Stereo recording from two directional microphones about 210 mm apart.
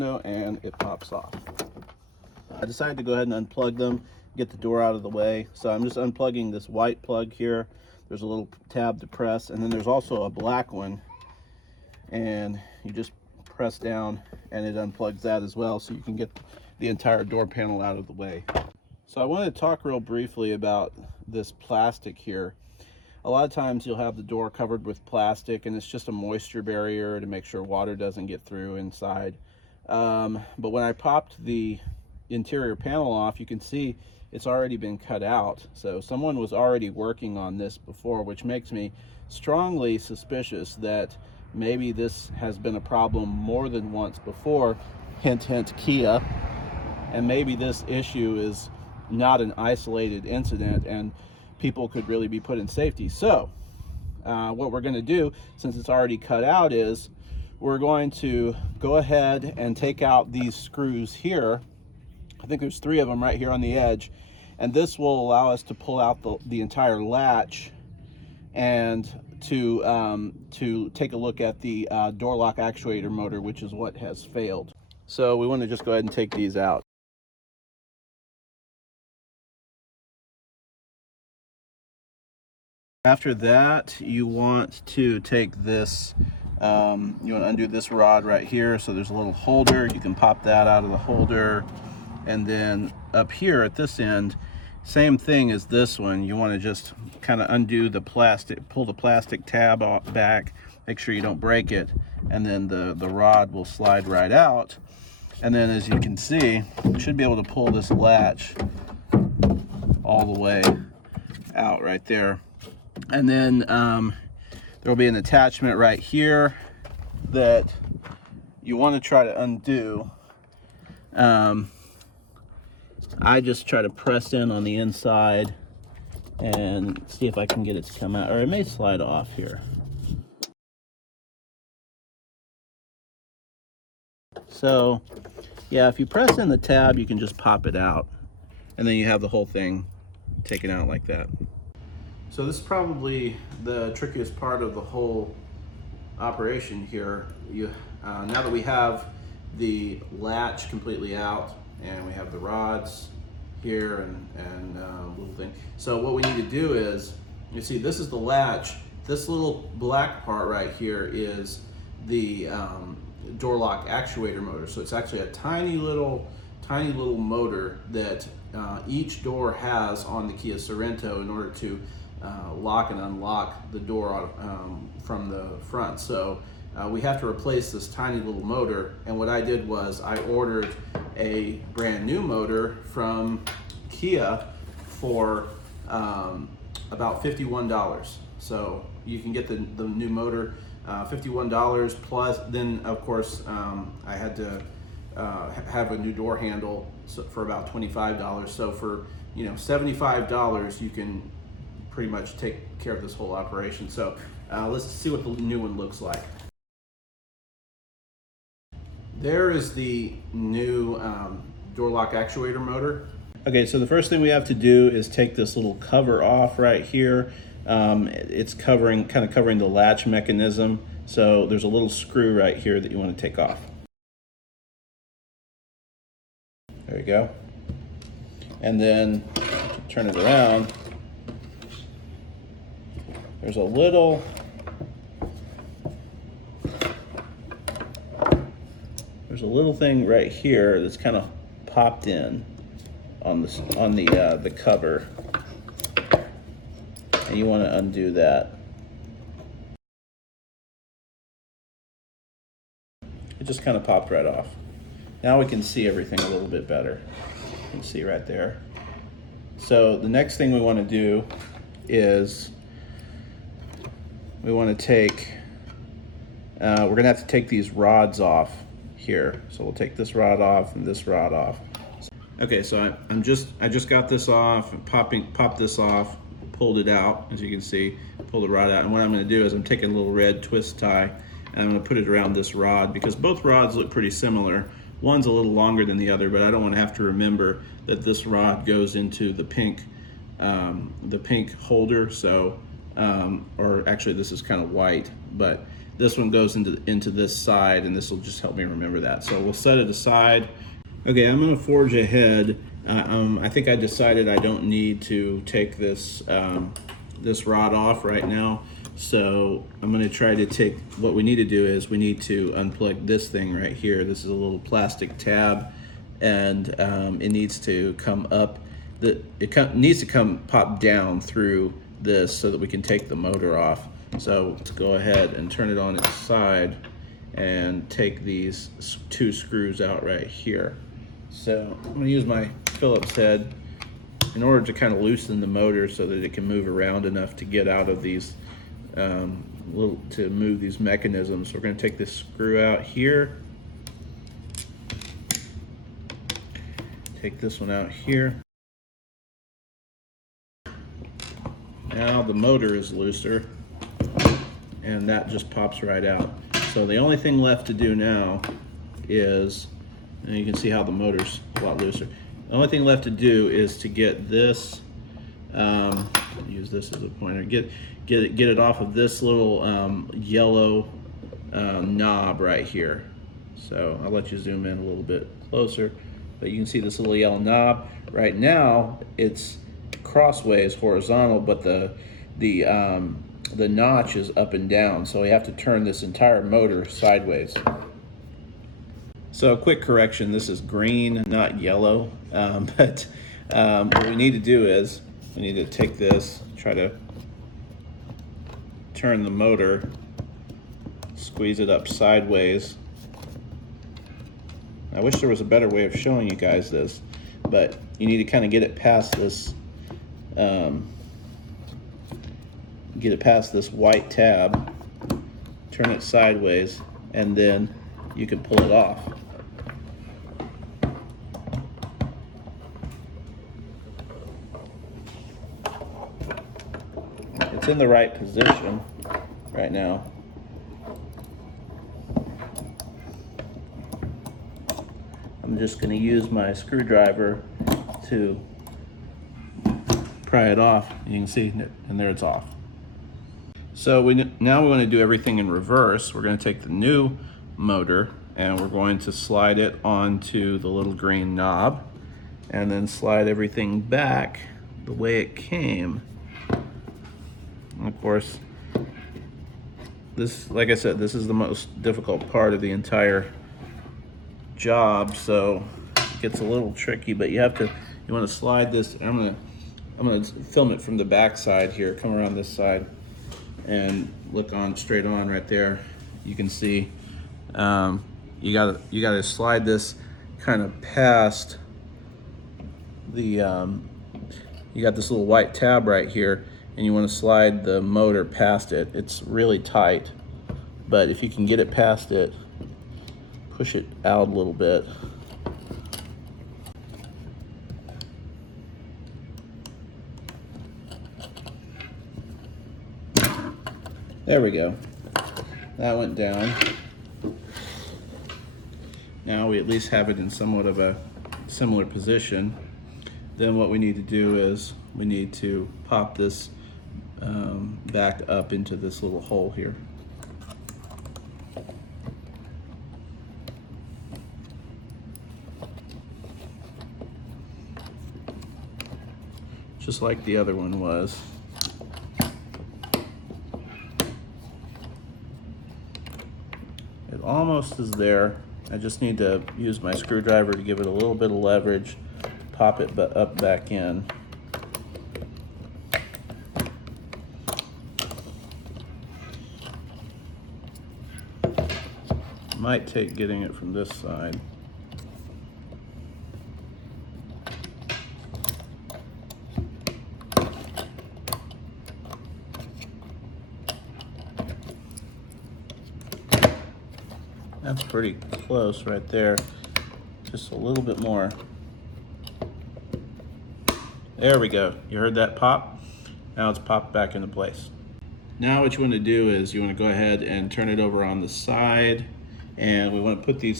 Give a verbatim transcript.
and it pops off. I decided to go ahead and unplug them, get the door out of the way. So I'm just unplugging this white plug here. There's a little tab to press, and then there's also a black one, and you just press down and it unplugs that as well, so you can get the entire door panel out of the way. So I want to talk real briefly about this plastic here. A lot of times you'll have the door covered with plastic, and it's just a moisture barrier to make sure water doesn't get through inside. Um, but when I popped the interior panel off, you can see it's already been cut out. So someone was already working on this before, which makes me strongly suspicious that maybe this has been a problem more than once before. Hint, hint, Kia. And maybe this issue is not an isolated incident, and people could really be put in safety. So uh, what we're going to do, since it's already cut out, is we're going to go ahead and take out these screws here. I think there's three of them right here on the edge, and this will allow us to pull out the, the entire latch and to um, to take a look at the uh, door lock actuator motor, which is what has failed. So we want to just go ahead and take these out. After that, you want to take this, um, you want to undo this rod right here. So there's a little holder, you can pop that out of the holder. And then up here at this end, same thing as this one. You want to just kind of undo the plastic, pull the plastic tab off back, make sure you don't break it, and then the, the rod will slide right out. And then as you can see, you should be able to pull this latch all the way out right there. And then um, there will be an attachment right here that you want to try to undo. Um, I just try to press in on the inside and see if I can get it to come out, or it may slide off here. So yeah, if you press in the tab, you can just pop it out, and then you have the whole thing taken out like that. So this is probably the trickiest part of the whole operation here. You, uh, now that we have the latch completely out, and we have the rods here and, and uh, little thing. So what we need to do is, you see, this is the latch. This little black part right here is the um, door lock actuator motor. So it's actually a tiny little, tiny little motor that uh, each door has on the Kia Sorento in order to uh, lock and unlock the door um, from the front. So uh, we have to replace this tiny little motor, and what I did was I ordered a brand new motor from Kia for um, about fifty-one dollars. So you can get the, the new motor, uh, fifty-one dollars plus, then of course um, I had to uh, have a new door handle for about twenty-five dollars. So for, you know, seventy-five dollars you can pretty much take care of this whole operation. So uh, let's see what the new one looks like. There is the new um, door lock actuator motor. Okay, so the first thing we have to do is take this little cover off right here. Um, it's covering, kind of covering the latch mechanism. So there's a little screw right here that you want to take off. There you go. And then turn it around. There's a little There's a little thing right here that's kind of popped in on the on the uh, the cover, and you want to undo that. It just kind of popped right off. Now we can see everything a little bit better. You can see right there. So the next thing we want to do is we want to take. Uh, we're gonna have to take these rods off here. So we'll take this rod off and this rod off. Okay, so I, I'm just I just got this off, and popping popped this off, pulled it out, as you can see, pulled the rod out. And what I'm going to do is I'm taking a little red twist tie, and I'm going to put it around this rod because both rods look pretty similar. One's a little longer than the other, but I don't want to have to remember that this rod goes into the pink um, the pink holder. So, um, or actually this is kind of white, but this one goes into into this side, and this will just help me remember that. So we'll set it aside. Okay, I'm going to forge ahead. Uh, um, I think I decided I don't need to take this um, this rod off right now. So I'm going to try to take, what we need to do is we need to unplug this thing right here. This is a little plastic tab, and um, it needs to come up. The, it come, needs to come pop down through this so that we can take the motor off. So let's go ahead and turn it on its side and take these two screws out right here. So I'm going to use my Phillips head in order to kind of loosen the motor so that it can move around enough to get out of these um, little, to move these mechanisms. So we're going to take this screw out here, take this one out here. Now the motor is looser, and that just pops right out. So the only thing left to do now is, and you can see how the motor's a lot looser. The only thing left to do is to get this, um, use this as a pointer, get get it, get it off of this little um, yellow um, knob right here. So I'll let you zoom in a little bit closer, but you can see this little yellow knob. Right now it's crossways horizontal, but the the um, the notch is up and down, so we have to turn this entire motor sideways. So quick correction, this is green, not yellow, um, but um, what we need to do is we need to take this, try to turn the motor, squeeze it up sideways. I wish there was a better way of showing you guys this, but you need to kind of get it past this Um, get it past this white tab, turn it sideways, and then you can pull it off. It's in the right position right now. I'm just going to use my screwdriver to pry it off. You can see, and there it's off. So we now we want to do everything in reverse. We're going to take the new motor and we're going to slide it onto the little green knob, and then slide everything back the way it came. And of course, this, like I said, this is the most difficult part of the entire job, so it gets a little tricky, but you have to, you want to slide this. I'm going to I'm going to film it from the back side here, come around this side and look on straight on right there. You can see um, you got you got to slide this kind of past the um, you got this little white tab right here, and you want to slide the motor past it. It's really tight, but if you can get it past it, push it out a little bit. There we go. That went down. Now we at least have it in somewhat of a similar position. Then what we need to do is we need to pop this um, back up into this little hole here. Just like the other one was. Almost is there. I just need to use my screwdriver to give it a little bit of leverage, pop it up back in. Might take getting it from this side. That's pretty close right there. Just a little bit more. There we go. You heard that pop? Now it's popped back into place. Now what you want to do is you want to go ahead and turn it over on the side, and we want to put these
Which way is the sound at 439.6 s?
45° left (ahead or behind).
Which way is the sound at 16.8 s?
35° left (ahead or behind).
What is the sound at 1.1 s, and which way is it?
Speech, 15° left (ahead or behind).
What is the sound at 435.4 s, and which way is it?
Speech, 45° left (ahead or behind).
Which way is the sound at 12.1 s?
15° left (ahead or behind).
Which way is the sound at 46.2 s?
45° left (ahead or behind).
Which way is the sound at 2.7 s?
15° left (ahead or behind).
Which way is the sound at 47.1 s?
30° left (ahead or behind).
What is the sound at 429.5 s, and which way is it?
Speech, 45° left (ahead or behind).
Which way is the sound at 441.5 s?
35° left (ahead or behind).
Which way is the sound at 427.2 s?
50° left (ahead or behind).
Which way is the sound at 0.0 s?
25° left (ahead or behind).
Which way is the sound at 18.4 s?
25° left (ahead or behind).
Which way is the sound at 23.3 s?
30° left (ahead or behind).